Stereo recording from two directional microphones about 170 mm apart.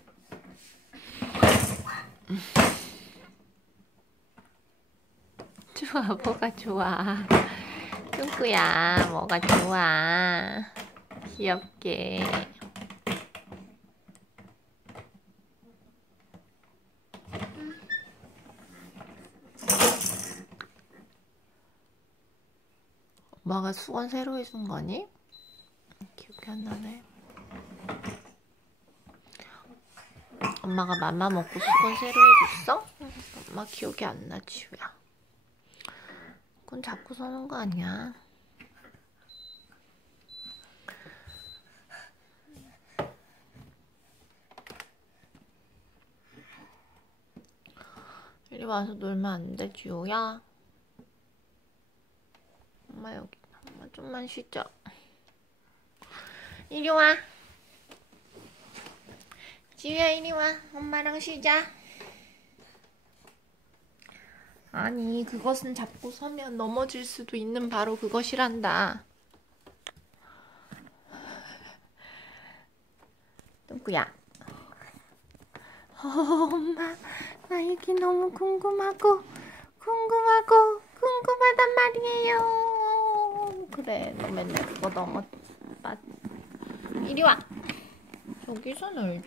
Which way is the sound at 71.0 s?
30° left (ahead or behind).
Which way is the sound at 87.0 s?
50° left (ahead or behind).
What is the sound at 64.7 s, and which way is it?
Speech, 15° right (ahead or behind).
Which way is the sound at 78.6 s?
5° left (ahead or behind).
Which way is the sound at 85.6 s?
65° right (ahead or behind).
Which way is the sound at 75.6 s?
25° left (ahead or behind).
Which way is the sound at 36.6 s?
25° left (ahead or behind).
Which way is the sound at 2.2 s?
5° left (ahead or behind).